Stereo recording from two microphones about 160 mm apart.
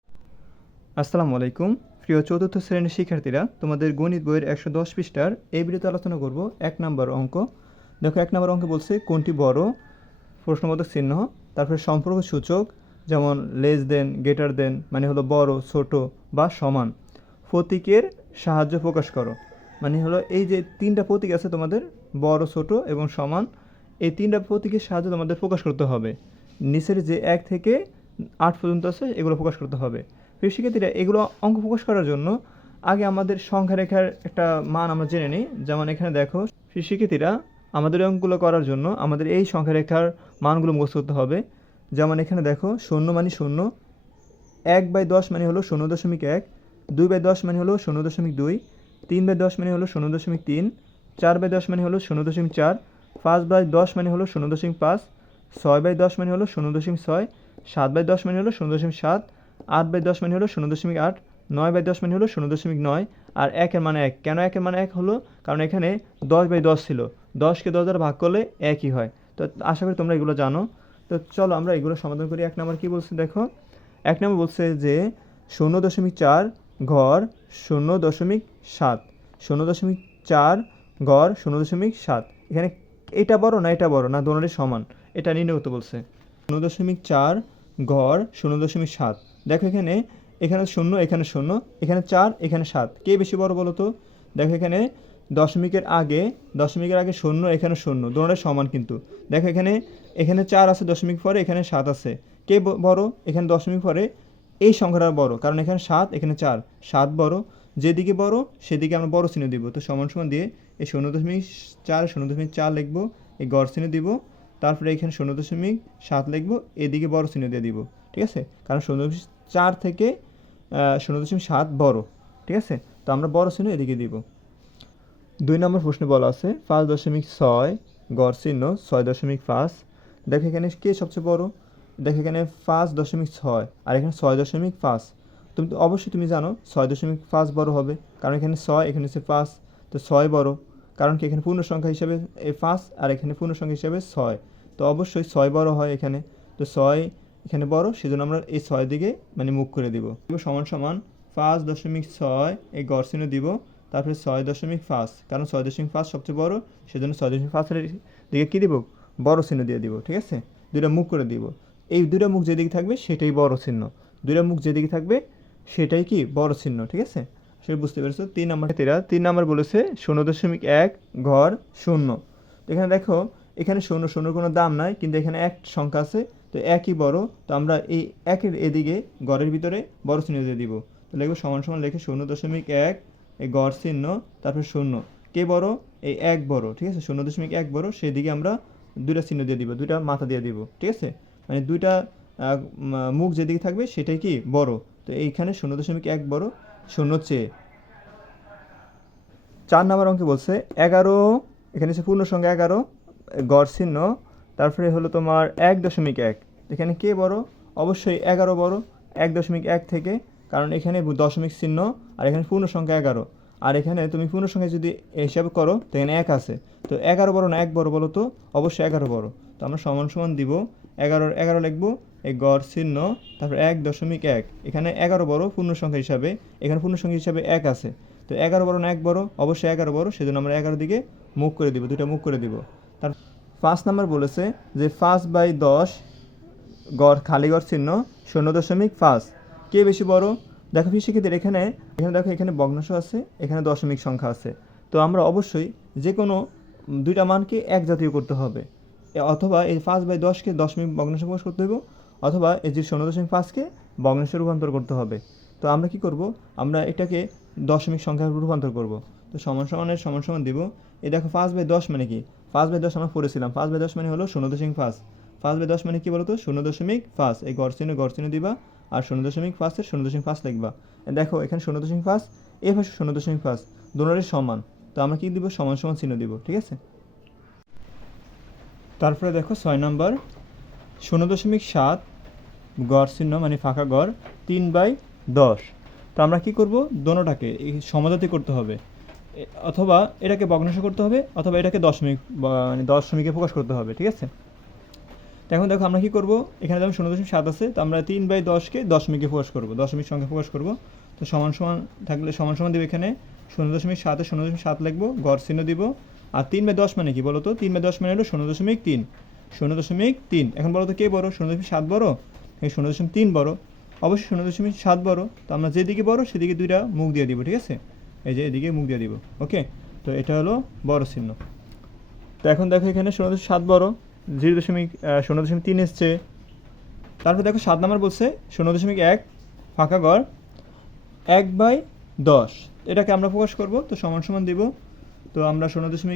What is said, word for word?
আসসালামু আলাইকুম প্রিয় চতুর্থ শ্রেণীর শিক্ষার্থীরা, তোমাদের গণিত বইয়ের একশো দশ পৃষ্ঠার এই ভিডিওতে আলোচনা করব এক নম্বর অঙ্ক। দেখো, এক নম্বর অঙ্ক বলছে কোনটি বড়, প্রশ্নবোধক চিহ্ন, তারপরে সম্পর্ক সূচক যেমন লেস দেন, গ্রেটার দেন মানে হলো বড়, ছোট বা সমান, প্রতীকের সাহায্য প্রকাশ করো মানে হলো এই যে তিনটা প্রতীক আছে তোমাদের বড়, ছোট এবং সমান, এই তিনটা প্রতীকের সাহায্যে তোমাদের প্রকাশ করতে হবে। নিচের যে এক থেকে আট পর্যন্ত আছে এগুলো প্রকাশ করতে হবে। প্রিয় শিক্ষার্থীরা, এগুলো অঙ্ক প্রকাশ করার জন্য আগে আমাদের সংখ্যা রেখার একটা মান আমরা জেনে নিই। যেমন এখানে দেখো প্রিয় শিক্ষার্থীরা, আমাদের অঙ্কগুলো করার জন্য আমাদের এই সংখ্যা রেখার মানগুলো মুখস্থ করতে হবে। যেমন এখানে দেখো শূন্য মানে শূন্য, এক বাই দশ মানে হলো শূন্য দশমিক এক, দুই বাই দশ মানে হলো শূন্য দশমিক দুই, তিন বাই দশ মানে হলো শূন্য দশমিক তিন, চার বাই দশ মানে হলো শূন্য দশমিক চার, পাঁচ বাই দশ মানে হলো শূন্য দশমিক পাঁচ, ছয় বাই দশ মানে হলো শূন্য দশমিক ছয়, সাত বাই দশ মানে হলো শূন্য দশমিক সাত, আট বাই দশ মানে হলো শূন্য দশমিক আট, নয় বাই দশ মানে হলো শূন্য দশমিক নয়। আর একের মানে এক। কেন একের মানে এক হলো? কারণ এখানে দশ বাই দশ ছিল, দশকে দশ দ্বারা ভাগ করলে একই হয়। তো আশা করি তোমরা এগুলো জানো। তো চলো আমরা এগুলো সমাধান করি। এক নম্বর কী বলছে দেখো, এক নম্বর বলছে যে শূন্য দশমিক চার ঘর শূন্য দশমিক সাত, শূন্য দশমিক চার ঘর শূন্য দশমিক সাত, এখানে এটা বড় না এটা বড় না দোনোটাই সমান, এটা নির্ণয় করতে বলছে। শূন্য দশমিক চার ঘর শূন্য দশমিক সাত, দেখো এখানে এখানে শূন্য এখানে শূন্য, এখানে চার এখানে সাত, কে বেশি বড় বলো তো? দেখো এখানে দশমিকের আগে দশমিকের আগে শূন্য, এখানে শূন্য, দোনোটাই সমান। কিন্তু দেখো এখানে এখানে চার আছে দশমিক পরে, এখানে সাত আছে, কে বড়? এখানে দশমিক পরে এই সংখ্যাটা বড়, কারণ এখানে সাত এখানে চার, সাত বড়, যেদিকে বড় সেদিকে আমরা বড় চিহ্ন দিব। তো সমান সমান দিয়ে এই শূন্য দশমিক চার শূন্য দশমিক চার লিখবো, এই গড় চিহ্ন দিব, তারপরে এখানে শূন্য দশমিক সাত লিখবো, এদিকে বড় চিহ্ন দিয়ে দিব। ঠিক আছে, কারণ শূন্য দশমিক চার থেকে শূন্য দশমিক সাত বড়। ঠিক আছে, তো আমরা বড় চিহ্ন এদিকে দিব। দুই নম্বর প্রশ্নে বলা আছে পাঁচ দশমিক ছয় গড় চিহ্ন ছয় দশমিক পাঁচ, দেখো এখানে কে সবচেয়ে বড়? দেখো এখানে পাঁচ দশমিক ছয় আর এখানে ছয় দশমিক পাঁচ। তুমি তো অবশ্যই তুমি জানো ছয় দশমিক পাঁচ বড় হবে, কারণ এখানে ছয় এখানে হচ্ছে পাঁচ, তো ছয় বড়, কারণ কি এখানে পূর্ণ সংখ্যা হিসাবে পাঁচ আর এখানে পূর্ণ সংখ্যা হিসাবে ছয়, তো অবশ্যই ছয় বড় হয় এখানে। তো ছয় এখানে বড়, সেজন্য আমরা এই ছয় দিকে মানে মুখ করে দিব। সমান সমান পাঁচ দশমিক ছয় এই গড় চিহ্ন দিব, তারপরে ছয় দশমিক পাঁচ, কারণ ছয় দশমিক পাঁচ সবচেয়ে বড়, সেজন্য ছয় দশমিক পাঁচের দিকে কী দিব? বড় চিহ্ন দিয়ে দিব। ঠিক আছে, দুইটা মুখ করে দিব। এই দুইটা মুখ যেদিকে থাকবে সেটাই বড় চিহ্ন, দুইটা মুখ যেদিকে থাকবে সেটাই কি বড় চিহ্ন। ঠিক আছে, সে বুঝতে পেরেছো। তিন নম্বর তেরা তিন নম্বর বলেছে শূন্য দশমিক এক ঘর শূন্য, এখানে দেখো এখানে শূন্য শূন্যর কোনো দাম নাই, কিন্তু এখানে এক সংখ্যা আছে, তো একই বড়, তো আমরা এই একের এদিকে ঘরের ভিতরে বড় চিহ্ন দিয়ে দিব। তো লিখব সমান সমান লিখে শূন্য দশমিক এক এই গড় চিহ্ন তারপর শূন্য কে বড় এই এক বড় ঠিক আছে শূন্য দশমিক এক বড় সেদিকে আমরা দুইটা চিহ্ন দিয়ে দিব দুইটা মাথা দিয়ে দিব ঠিক আছে মানে দুইটা মুখ যেদিকে থাকবে সেটাই কি বড় তো এইখানে শূন্য দশমিক এক বড় শূন্য চেয়ে চার নম্বর অঙ্কে বলছে এগারো এখানে হচ্ছে পূর্ণ সংখ্যা এগারো গড় চিহ্ন তারপরে হলো তোমার এক দশমিক এক এখানে কে বড় অবশ্যই এগারো বড় এক দশমিক এক থেকে কারণ এখানে দশমিক চিহ্ন আর এখানে পূর্ণ সংখ্যা এগারো আর এখানে তুমি পূর্ণ সংখ্যা যদি হিসাব করো তো এখানে এক আছে তো এগারো বড় না এক বড় বলো তো অবশ্যই এগারো বড় তো আমরা সমান সমান দিব এগারোর এগারো লিখবো এই গড় চিহ্ন তারপর এক দশমিক এক এখানে এগারো বড় পূর্ণ সংখ্যা হিসাবে এখানে পূর্ণ সংখ্যা হিসাবে এক আছে তো এগারো বড় না এক বড় অবশ্যই এগারো বড় সেজন্য আমরা এগারো দিকে মুখ করে দিব দুইটা মুখ করে দিব তার পাঁচ নাম্বার বলেছে যে পাঁচ বাই দশ গড় খালি গড় চিহ্ন শূন্য দশমিক পাঁচ কে বেশি বড় দেখো শিক্ষার্থীদের এখানে এখানে দেখো এখানে ভগ্নাংশ আছে এখানে দশমিক সংখ্যা আছে তো আমরা অবশ্যই যে কোনো দুইটা মানকে এক জাতীয় করতে হবে অথবা এই পাঁচ বাই দশকে দশমিক ভগ্নাংশ প্রকাশ করতে হবে অথবা এই যে শূন্য দশমিক পাঁচকে ভগ্নাংশে রূপান্তর করতে হবে তো আমরা কি করব আমরা এটাকে দশমিক সংখ্যায় রূপান্তর করব তো সমান সমানের সমান সমান দিব এই দেখো পাঁচ বাই দশ মানে কি পাঁচ বাই দশ আমরা পড়েছিলাম পাঁচ বাই দশ মানে হলো শূন্য দশমিক পাঁচ পাঁচ বাই দশ মানে কি বলতো শূন্য দশমিক পাঁচ এই গড় চিহ্ন গড় চিহ্ন দিবা আর শূন্য দশমিক পাঁচের শূন্য দশমিক পাঁচ লিখবা দেখো এখানে শূন্য দশমিক পাঁচ এই পাশে শূন্য দশমিক পাঁচ দুটোরই সমান তো আমরা কি দিব সমান সমান চিহ্ন দিব ঠিক আছে তারপরে দেখো ছয় নম্বর শূন্য দশমিক সাত গড় চিহ্ন মানে ফাঁকা গড় তিন বাই দশ তো আমরা কি করব দোনোটাকে সমজাতি করতে হবে অথবা এটাকে ভগ্নাংশ করতে হবে অথবা এটাকে দশমিক মানে দশমিকে প্রকাশ করতে হবে ঠিক আছে এখন দেখো আমরা কি করব এখানে যেমন শূন্য দশমিক সাত আছে তো আমরা তিন বাই দশকে দশমিকে প্রকাশ করব দশমিক সংখ্যা প্রকাশ করব তো সমান সমান থাকলে সমান সমান দিব এখানে শূন্য দশমিক সাতে শূন্য দশমিক সাত লিখবো গড় চিহ্ন দিব আর তিন বাই দশ মানে কি বলো তো তিন বাই দশ মানে হলো শূন্য দশমিক তিন শূন্য দশমিক তিন এখন বলো তো কে বড় শূন্য দশমিক সাত বড় এই শূন্য দশমিক তিন বড় অবশ্যই শূন্য দশমিক সাত বড় তো আমরা যেদিকে বড় সেদিকে দুইটা মুখ দিয়ে দিব ঠিক আছে এই যে এদিকে মুখ দিয়ে দিব ওকে তো এটা হলো বড় চিহ্ন তো এখন দেখো এখানে শূন্য দশমিক সাত বড় জিরো দশমিক শূন্য দশমিক তিন এসছে তারপর দেখো সাত নম্বর বলছে শূন্য দশমিক এক ফাঁকা গড় এক বাই দশ এটাকে আমরা প্রকাশ করব তো সমান সমান দিব তো আমরা শূন্য দশমিক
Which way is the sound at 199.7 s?
20° left (ahead or behind).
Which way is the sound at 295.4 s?
45° left (ahead or behind).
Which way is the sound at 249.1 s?
40° left (ahead or behind).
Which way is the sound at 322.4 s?
35° left (ahead or behind).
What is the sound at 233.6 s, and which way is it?
Speech, 25° left (ahead or behind).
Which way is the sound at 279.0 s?
40° left (ahead or behind).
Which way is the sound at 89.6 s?
45° left (ahead or behind).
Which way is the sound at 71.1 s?
15° left (ahead or behind).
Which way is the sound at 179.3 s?
40° left (ahead or behind).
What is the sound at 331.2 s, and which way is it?
A man's voice, 35° left (ahead or behind).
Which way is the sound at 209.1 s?
15° left (ahead or behind).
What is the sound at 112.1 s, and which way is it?
Speech, 60° left (ahead or behind).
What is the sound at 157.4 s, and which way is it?
Speech, 20° left (ahead or behind).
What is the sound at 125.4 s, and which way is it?
Speech, 20° left (ahead or behind).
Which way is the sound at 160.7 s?
40° left (ahead or behind).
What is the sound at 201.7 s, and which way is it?
Speech, 25° left (ahead or behind).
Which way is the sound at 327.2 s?
50° left (ahead or behind).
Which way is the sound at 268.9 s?
40° left (ahead or behind).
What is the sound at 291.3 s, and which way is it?
Speech, 50° left (ahead or behind).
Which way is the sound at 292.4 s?
25° left (ahead or behind).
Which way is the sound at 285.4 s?
10° left (ahead or behind).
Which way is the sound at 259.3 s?
35° left (ahead or behind).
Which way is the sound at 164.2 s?
35° left (ahead or behind).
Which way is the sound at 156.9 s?
50° left (ahead or behind).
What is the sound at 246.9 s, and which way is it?
Speech, 40° left (ahead or behind).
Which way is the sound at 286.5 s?
40° left (ahead or behind).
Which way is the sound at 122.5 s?
15° left (ahead or behind).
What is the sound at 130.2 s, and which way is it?
Speech, 25° left (ahead or behind).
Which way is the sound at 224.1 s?
45° left (ahead or behind).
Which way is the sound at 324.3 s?
10° left (ahead or behind).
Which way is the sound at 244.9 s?
10° left (ahead or behind).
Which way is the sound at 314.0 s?
50° left (ahead or behind).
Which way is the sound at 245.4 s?
25° left (ahead or behind).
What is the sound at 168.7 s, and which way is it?
Speech, 5° left (ahead or behind).